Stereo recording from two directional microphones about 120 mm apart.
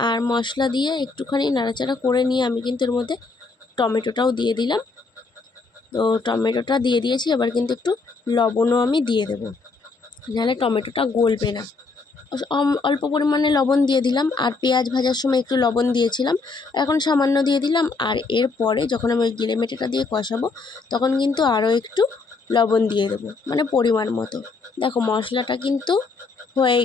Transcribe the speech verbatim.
আর মশলা দিয়ে একটুখানি নাড়াচাড়া করে নিয়ে আমি কিন্তু এর মধ্যে টমেটোটাও দিয়ে দিলাম। তো টমেটোটা দিয়ে দিয়েছি, এবার কিন্তু একটু লবণও আমি দিয়ে দেবো, নাহলে টমেটোটা গলবে না। অল্প পরিমাণে লবণ দিয়ে দিলাম, আর পেঁয়াজ ভাজার সময় একটু লবণ দিয়েছিলাম, এখন সামান্য দিয়ে দিলাম। আর এরপরে যখন আমি ওই গিলে মেটেটা দিয়ে কষাবো তখন কিন্তু আরও একটু লবণ দিয়ে দেবো, মানে পরিমাণ মতো। দেখো মশলাটা কিন্তু হয়ে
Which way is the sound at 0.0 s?
35° left (ahead or behind).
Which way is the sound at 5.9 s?
40° left (ahead or behind).